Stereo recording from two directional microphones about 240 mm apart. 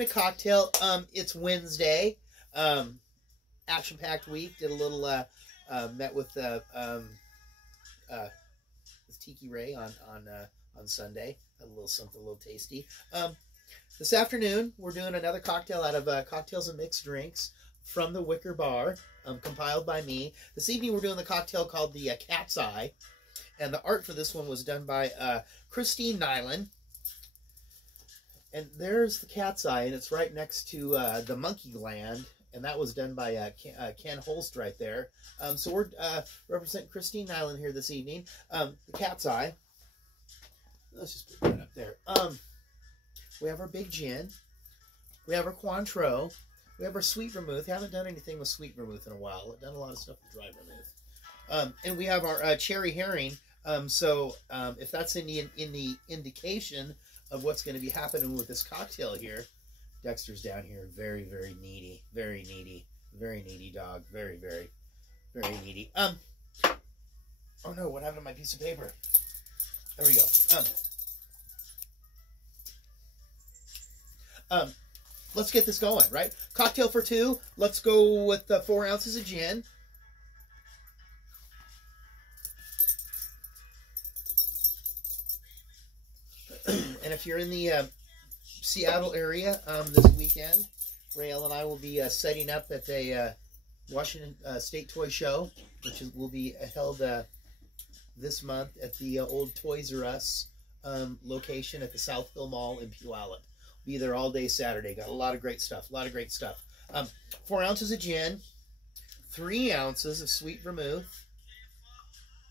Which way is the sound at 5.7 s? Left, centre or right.
Centre.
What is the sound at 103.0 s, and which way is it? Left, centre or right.
Speech, left.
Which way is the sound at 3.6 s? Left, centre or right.
Centre.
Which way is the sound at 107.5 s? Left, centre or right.
Centre.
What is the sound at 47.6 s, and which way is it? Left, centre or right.
Speech, centre.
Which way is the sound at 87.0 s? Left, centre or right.
Centre.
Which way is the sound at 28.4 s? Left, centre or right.
Centre.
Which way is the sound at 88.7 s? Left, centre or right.
Centre.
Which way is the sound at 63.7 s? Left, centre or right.
Centre.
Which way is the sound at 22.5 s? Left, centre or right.
Centre.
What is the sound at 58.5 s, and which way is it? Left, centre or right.
Speech, centre.